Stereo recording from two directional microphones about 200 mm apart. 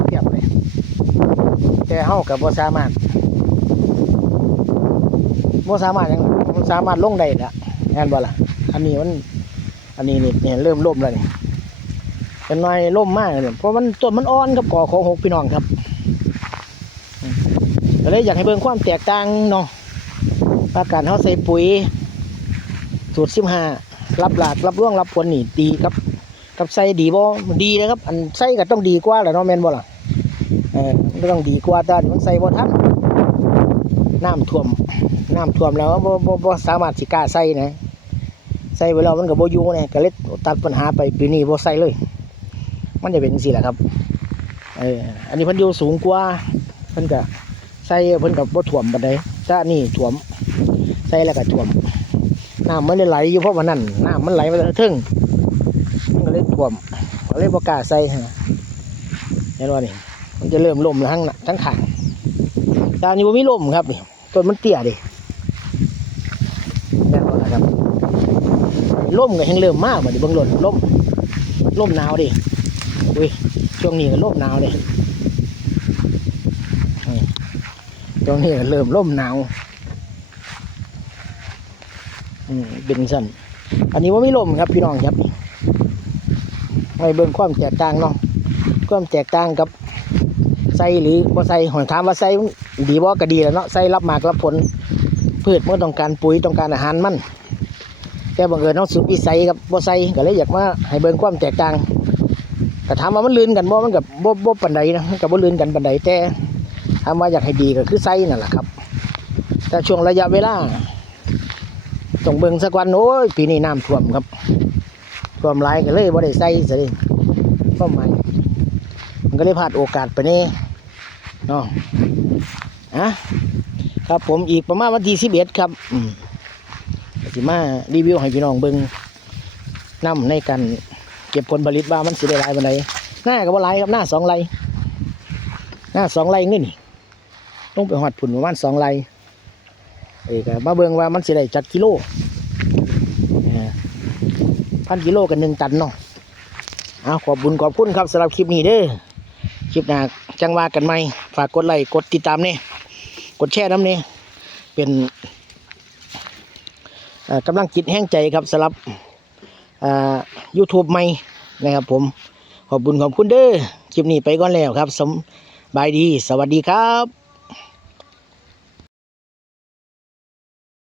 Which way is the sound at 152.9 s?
Centre (ahead or behind).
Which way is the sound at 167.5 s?
Centre (ahead or behind).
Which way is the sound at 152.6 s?
10° right (ahead or behind).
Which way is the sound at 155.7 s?
10° right (ahead or behind).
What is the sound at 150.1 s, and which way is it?
Speech, 15° right (ahead or behind).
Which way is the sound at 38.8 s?
15° left (ahead or behind).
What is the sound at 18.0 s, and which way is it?
Speech, 25° left (ahead or behind).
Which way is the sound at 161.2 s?
20° right (ahead or behind).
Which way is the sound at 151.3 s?
5° right (ahead or behind).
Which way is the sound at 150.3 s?
Centre (ahead or behind).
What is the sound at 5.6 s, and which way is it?
Speech, 15° left (ahead or behind).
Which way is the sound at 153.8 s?
15° right (ahead or behind).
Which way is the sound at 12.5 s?
20° left (ahead or behind).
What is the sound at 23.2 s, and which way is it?
Speech, 25° left (ahead or behind).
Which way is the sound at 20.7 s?
25° left (ahead or behind).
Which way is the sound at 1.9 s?
15° left (ahead or behind).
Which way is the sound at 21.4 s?
25° left (ahead or behind).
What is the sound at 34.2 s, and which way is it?
Speech, 20° left (ahead or behind).